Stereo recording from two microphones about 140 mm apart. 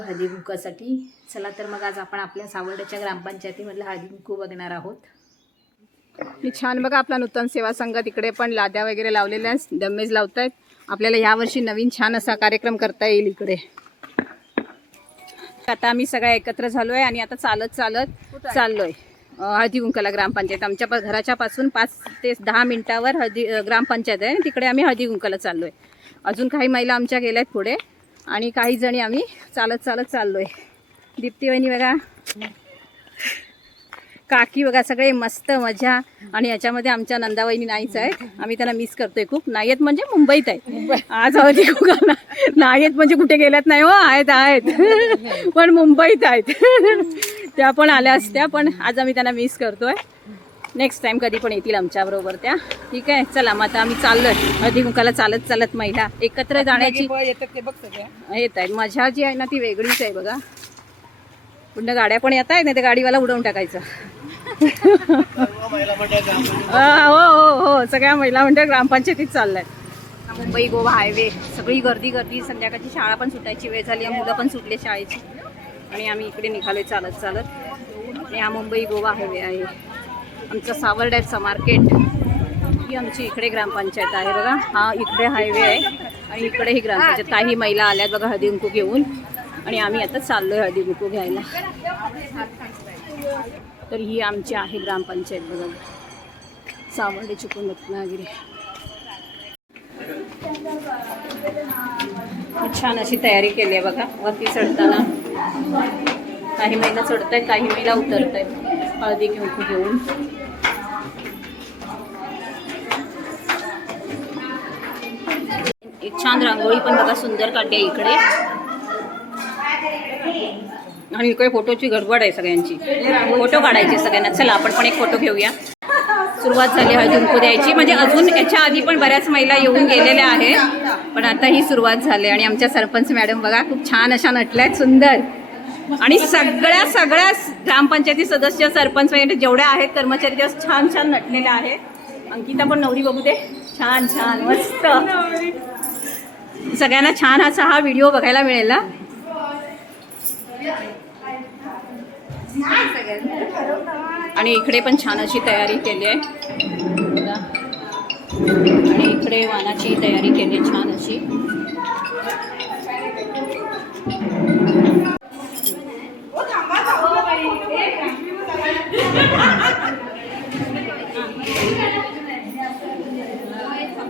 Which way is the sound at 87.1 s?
Centre (ahead or behind).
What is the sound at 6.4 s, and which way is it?
Speech, 10° left (ahead or behind).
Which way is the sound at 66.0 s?
45° left (ahead or behind).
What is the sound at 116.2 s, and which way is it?
A woman's voice, centre (ahead or behind).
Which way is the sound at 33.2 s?
15° left (ahead or behind).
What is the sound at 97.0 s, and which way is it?
Speech, centre (ahead or behind).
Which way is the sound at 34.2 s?
10° left (ahead or behind).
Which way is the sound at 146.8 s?
Centre (ahead or behind).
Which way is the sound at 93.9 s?
5° left (ahead or behind).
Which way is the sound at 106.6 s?
Centre (ahead or behind).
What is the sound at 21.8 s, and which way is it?
Speech, centre (ahead or behind).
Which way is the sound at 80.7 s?
5° left (ahead or behind).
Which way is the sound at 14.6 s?
80° left.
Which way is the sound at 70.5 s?
15° left (ahead or behind).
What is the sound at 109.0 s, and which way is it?
A woman's voice, centre (ahead or behind).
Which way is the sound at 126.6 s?
Centre (ahead or behind).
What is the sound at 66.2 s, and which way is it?
Speech, 60° left (ahead or behind).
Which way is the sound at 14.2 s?
75° left (ahead or behind).